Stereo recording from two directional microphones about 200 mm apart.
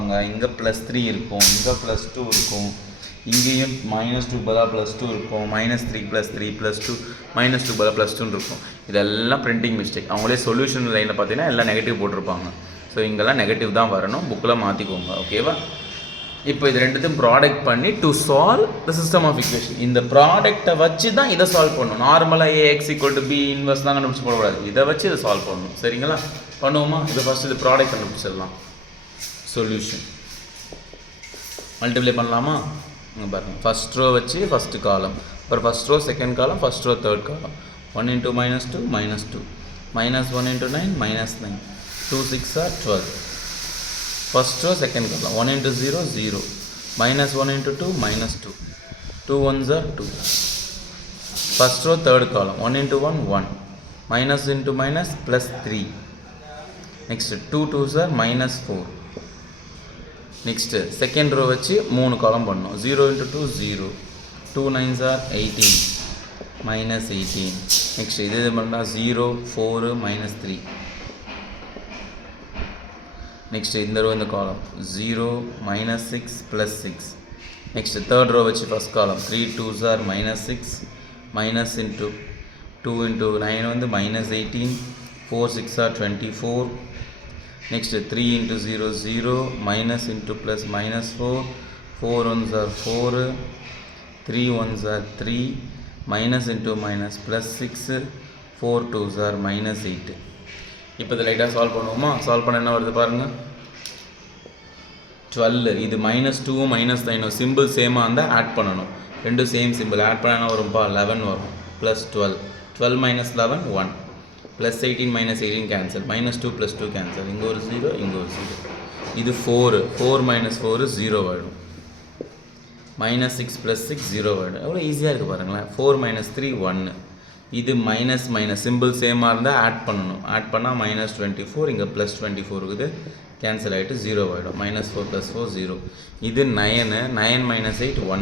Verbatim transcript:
இங்கே plus three இருக்கும், இங்கே ப்ளஸ் டூ இருக்கும், இங்கேயும் மைனஸ் டூ பதிலாக ப்ளஸ் டூ இருக்கும், minus three plus three plus two minus two பதிலாக ப்ளஸ் டூன்னு இருக்கும். இதெல்லாம் பிரிண்டிங் மிஸ்டேக். அவங்களே சொல்யூஷன் லைனில் பார்த்தீங்கன்னா எல்லாம் நெகட்டிவ் போட்டிருப்பாங்க. ஸோ இங்கெல்லாம் நெகட்டிவ் தான் வரணும், புக்கில் மாற்றிக்கோங்க. ஓகேவா? இப்போ இது ரெண்டுத்தையும் ப்ராடக்ட் பண்ணி to solve the system of equation. இந்த ப்ராடக்டை வச்சு தான் இதை சால்வ் பண்ணணும். நார்மலாக ax equal to be inverse தான் கண்டுபிடிச்சி போடக்கூடாது, இதை வச்சு இதை சால்வ் பண்ணணும். சரிங்களா? பண்ணுவோமா? இதை ஃபஸ்ட்டு இது ப்ராடக்ட் கண்டுபிடிச்சிடலாம். சொல்யூஷன் மல்டிப்ளை பண்ணலாமா? இங்கே பாருங்கள், ஃபஸ்ட் ரோ வச்சு ஃபஸ்ட்டு காலம், அப்புறம் first row second column, first row third காலம். One into minus two minus two, minus one into nine minus nine, two six R twelve. First row second column, one into zero zero, minus one into two minus two, two ones R two. First row third காலம், one into one one, minus into minus plus three. Next two twos are minus four. Next second row வச்சு மூணு காலம் பண்ணோம். Zero into two zero, two nines R eighteen, minus eighteen. Next இது இது பண்ணால் zero four minus three. Next இந்த row இந்த காலம் zero minus six plus six. Next third row வச்சு ஃபஸ்ட் காலம் three twos are minus six, minus into two into nine வந்து minus eighteen, four six R twenty four. Next three into zero zero, minus into plus minus four, four ones are four, three ones are three, minus into minus plus six, four twos are minus eight. இப்போ இதை லைட்டாக solve பண்ணுவோமா? Solve பண்ண என்ன வருது பாருங்கள், twelve. இது minus டூவும் மைனஸ் நைனும் சிம்பிள் சேமாக இருந்தால் ஆட் பண்ணணும். ரெண்டும் சேம் சிம்பிள் ஆட் பண்ண என்ன வரும்பா? லெவன் வரும். Plus twelve, twelve minus eleven one, plus eighteen minus eighteen cancel, minus two plus two cancel, இங்கே ஒரு ஜீரோ இங்கே ஒரு ஜீரோ. இது four, four minus four zero ஆகிடும். Minus six plus six zero ஆகிடும். எவ்வளோ ஈஸியாக இருக்குது பாருங்களேன். ஃபோர் மைனஸ் த்ரீ ஒன்று. இது மைனஸ் மைனஸ் சிம்பிள் சேமாக இருந்தால் ஆட் பண்ணணும். ஆட் பண்ணால் மைனஸ் டுவெண்ட்டி ஃபோர், இங்கே ப்ளஸ் டுவெண்ட்டி ஃபோர் இருக்குது, கேன்சல் ஆகிட்டு ஜீரோ ஆகிடும். Minus four plus four zero. இது nine, nine minus eight one.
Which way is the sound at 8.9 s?
Centre (ahead or behind).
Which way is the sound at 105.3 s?
25° left (ahead or behind).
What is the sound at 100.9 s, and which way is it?
Speech, 25° left (ahead or behind).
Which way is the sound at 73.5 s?
20° left (ahead or behind).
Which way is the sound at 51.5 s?
20° left (ahead or behind).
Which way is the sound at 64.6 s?
25° left (ahead or behind).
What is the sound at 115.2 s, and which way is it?
Speech, 30° left (ahead or behind).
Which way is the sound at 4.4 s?
25° left (ahead or behind).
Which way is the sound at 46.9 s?
20° left (ahead or behind).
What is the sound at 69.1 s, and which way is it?
Speech, 20° left (ahead or behind).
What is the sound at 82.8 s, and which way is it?
Speech, 20° left (ahead or behind).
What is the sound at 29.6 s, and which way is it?
A man's voice, 30° left (ahead or behind).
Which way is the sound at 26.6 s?
20° left (ahead or behind).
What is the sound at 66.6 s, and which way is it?
Speech, 25° left (ahead or behind).